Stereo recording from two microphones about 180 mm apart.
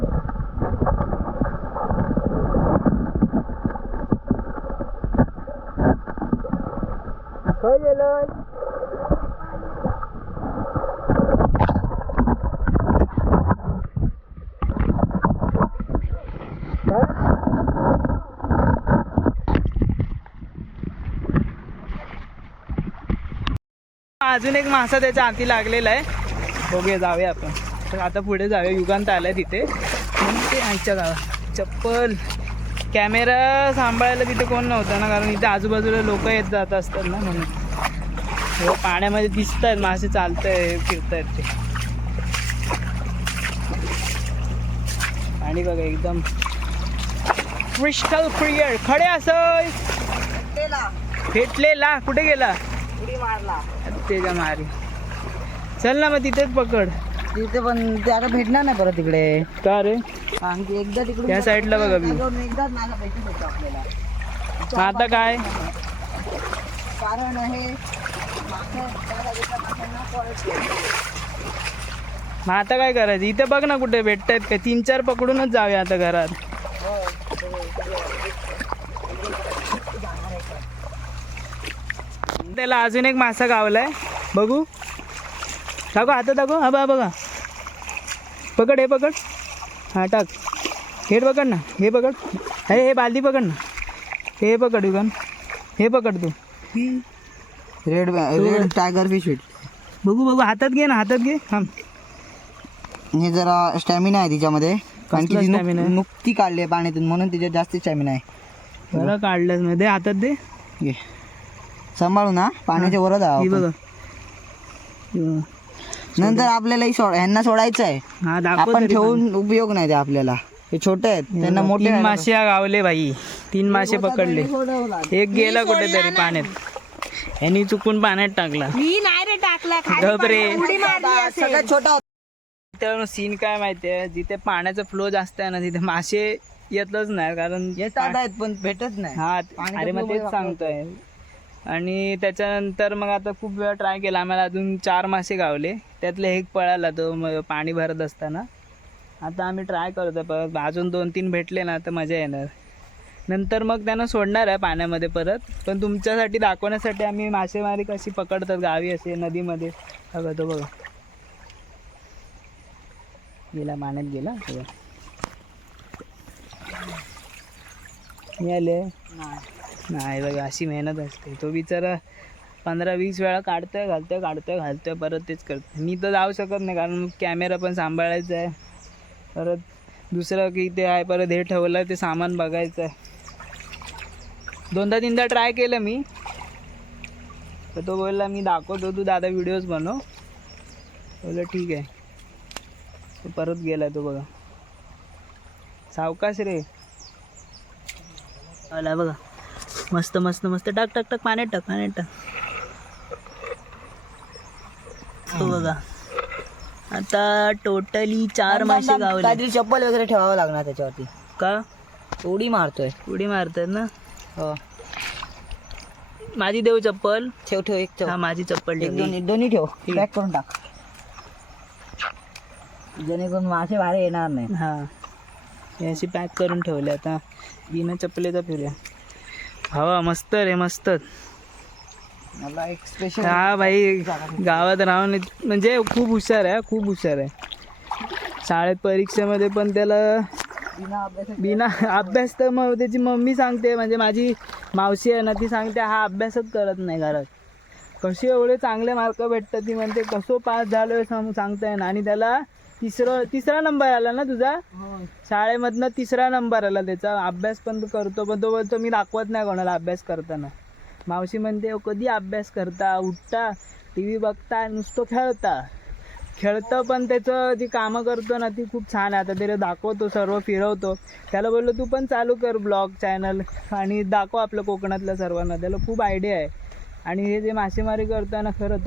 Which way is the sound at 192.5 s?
50° left (ahead or behind).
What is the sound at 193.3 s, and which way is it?
Speech, 10° right (ahead or behind).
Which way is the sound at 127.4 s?
30° left (ahead or behind).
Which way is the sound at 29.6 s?
10° right (ahead or behind).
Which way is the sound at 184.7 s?
Centre (ahead or behind).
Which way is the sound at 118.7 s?
15° right (ahead or behind).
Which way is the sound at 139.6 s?
Centre (ahead or behind).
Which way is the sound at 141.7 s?
5° right (ahead or behind).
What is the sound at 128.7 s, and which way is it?
Speech, 20° left (ahead or behind).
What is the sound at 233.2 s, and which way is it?
Speech, 5° left (ahead or behind).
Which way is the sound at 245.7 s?
10° left (ahead or behind).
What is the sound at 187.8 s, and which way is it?
Speech, 5° left (ahead or behind).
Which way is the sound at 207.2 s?
5° left (ahead or behind).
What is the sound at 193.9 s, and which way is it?
Speech, 25° right (ahead or behind).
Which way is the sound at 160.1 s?
15° right (ahead or behind).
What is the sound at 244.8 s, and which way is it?
Speech, 10° left (ahead or behind).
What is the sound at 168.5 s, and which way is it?
Speech, 35° right (ahead or behind).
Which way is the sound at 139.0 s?
5° left (ahead or behind).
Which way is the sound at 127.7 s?
5° left (ahead or behind).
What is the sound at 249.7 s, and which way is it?
Speech, 5° right (ahead or behind).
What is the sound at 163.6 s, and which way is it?
Speech, 20° right (ahead or behind).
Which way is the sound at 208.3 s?
20° right (ahead or behind).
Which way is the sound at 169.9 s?
5° right (ahead or behind).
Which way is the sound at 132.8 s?
5° left (ahead or behind).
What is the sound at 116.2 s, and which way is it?
Speech, 15° left (ahead or behind).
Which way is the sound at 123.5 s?
15° left (ahead or behind).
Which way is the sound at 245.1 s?
20° left (ahead or behind).